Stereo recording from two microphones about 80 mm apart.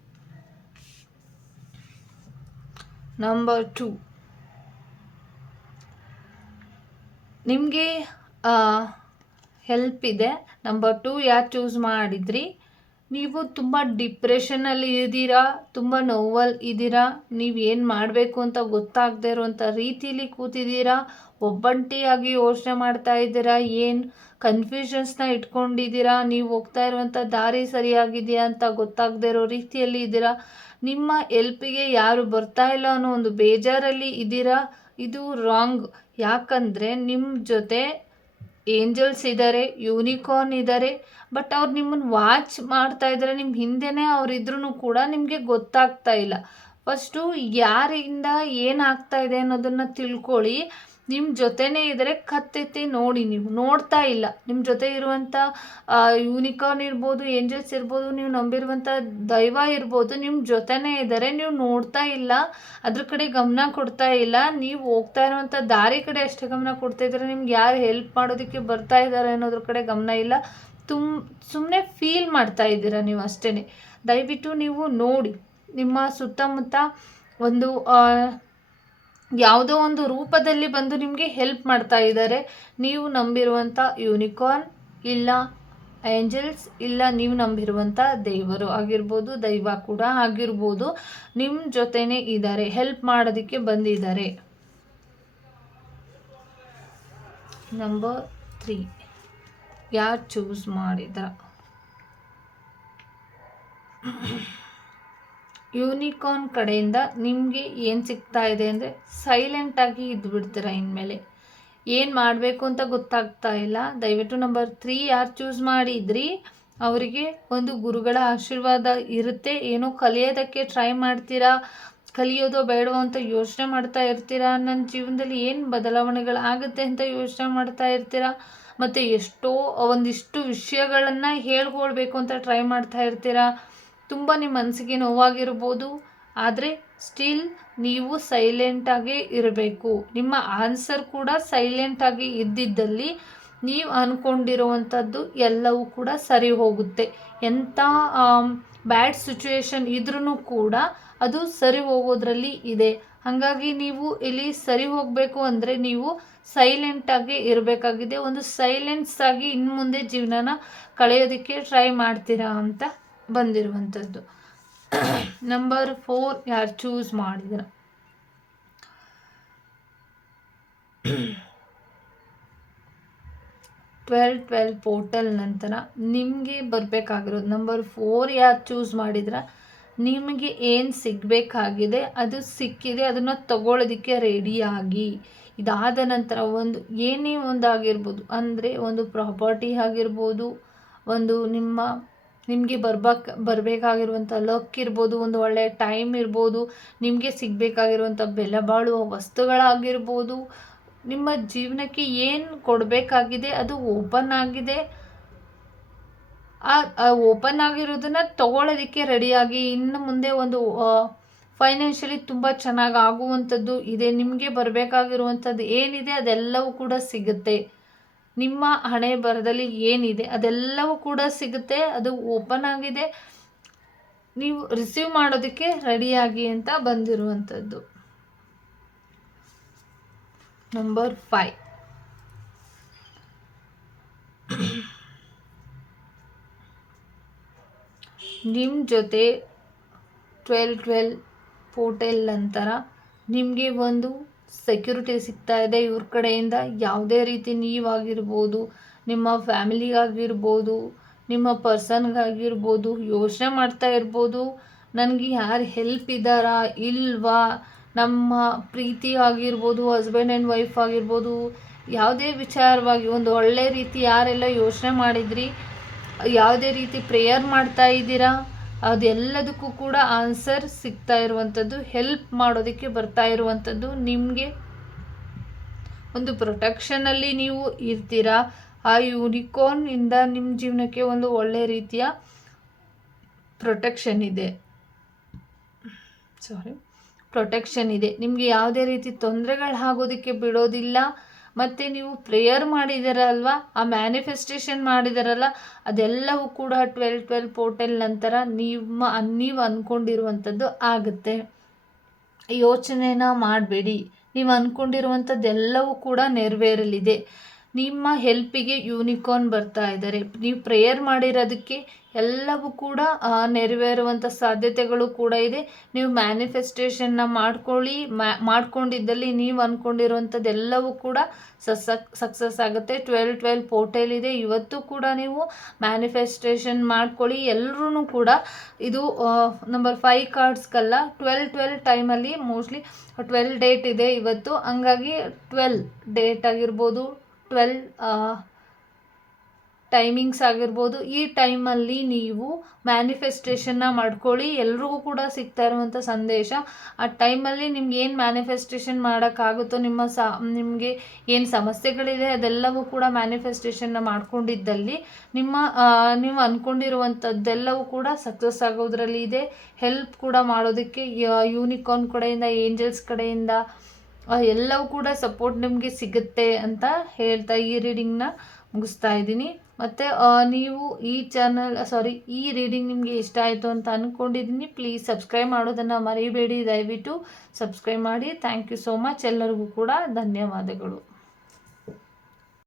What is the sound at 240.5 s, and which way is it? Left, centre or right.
A woman's voice, left.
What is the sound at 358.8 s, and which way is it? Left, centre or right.
A woman's voice, left.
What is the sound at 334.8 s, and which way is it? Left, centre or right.
A woman's voice, left.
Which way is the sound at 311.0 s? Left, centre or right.
Centre.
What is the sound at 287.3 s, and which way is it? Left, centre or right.
Speech, centre.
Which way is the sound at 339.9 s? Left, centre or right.
Left.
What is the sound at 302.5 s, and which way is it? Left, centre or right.
Speech, left.